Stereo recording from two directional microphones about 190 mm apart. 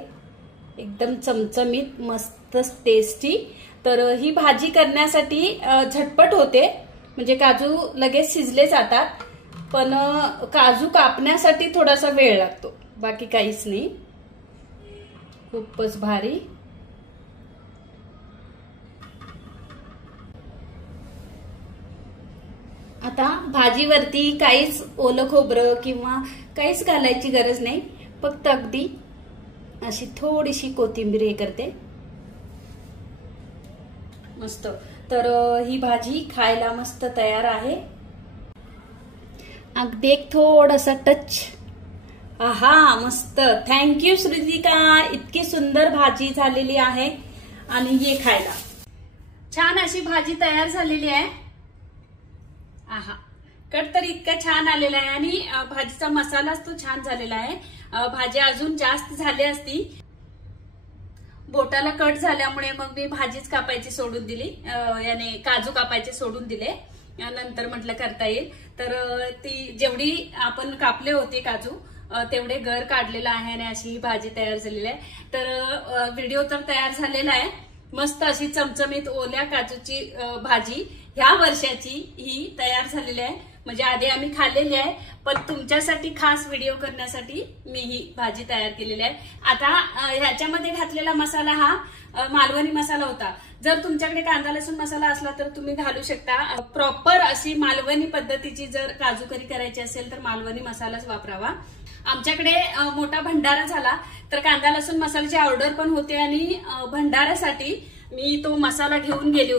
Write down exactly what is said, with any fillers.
एकदम चमचमीत मस्त टेस्टी। तर ही भाजी करण्यासाठी झटपट होते, म्हणजे काजू लगेच शिजले जातात, पण काजू कापण्यासाठी थोडासा वेळ लागतो, बाकी काहीच नाही। खूपच भारी। आता भाजीवरती काहीच ओलं खोबरं किंवा काहीच घालायची गरज नाही, फक्त अगदी अशी थोडीशी कोथिंबीर हे करते मस्त। तर ही भाजी खायला मस्त तयार आहे। अगदी एक थोडासा टच, आहा मस्त। थँक्यू श्रुतिका, इतकी सुंदर भाजी झालेली आहे आणि ये खायला। छान अशी भाजी तयार झालेली आहे। आहा, कट तर इतका छान आलेला आहे आणि भाजीचा मसालाच तो छान झालेला आहे। भाजी अजून जास्त झाली असती, बोटाला कट झाल्यामुळे मग मी भाजीच कापायची सोडून दिली, याने काजू कापायचे सोडून दिले, नंतर म्हटलं करता येईल। तर ती जेवढी आपण कापले होते काजू तेवढे गर काढलेला आहे आणि अशी ही भाजी तयार झालेली आहे। तर व्हिडिओ तर तयार झालेला आहे, मस्त अशी चमचमीत ओल्या काजूची भाजी ह्या वर्षाची ही तयार झालेली आहे। म्हणजे आधी आम्ही खाल्लेली आहे, पण तुमच्यासाठी खास व्हिडिओ करण्यासाठी मी ही भाजी तयार केलेली आहे। आता ह्याच्यामध्ये घातलेला मसाला हा मालवणी मसाला होता। जर तुमच्याकडे कांदा लसूण मसाला असला तर तुम्ही घालू शकता। प्रॉपर अशी मालवणी पद्धतीची जर काजू करी करायची असेल तर मालवणी मसालाच वापरावा। आमच्याकडे मोठा भंडारा झाला तर कांदा लसूण मसाल्याची ऑर्डर पण होते आणि भंडाऱ्यासाठी मी तो मसाला घेऊन गेले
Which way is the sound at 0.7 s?
35° right (ahead or behind).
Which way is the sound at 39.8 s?
40° right (ahead or behind).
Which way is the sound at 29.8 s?
40° right (ahead or behind).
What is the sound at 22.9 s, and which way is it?
A woman's voice, 40° right (ahead or behind).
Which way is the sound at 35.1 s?
30° right (ahead or behind).